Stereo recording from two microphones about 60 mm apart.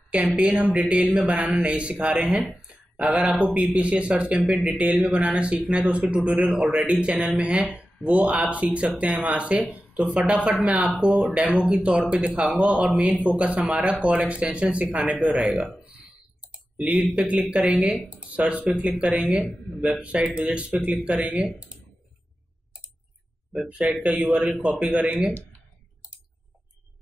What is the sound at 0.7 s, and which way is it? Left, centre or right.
Speech, right.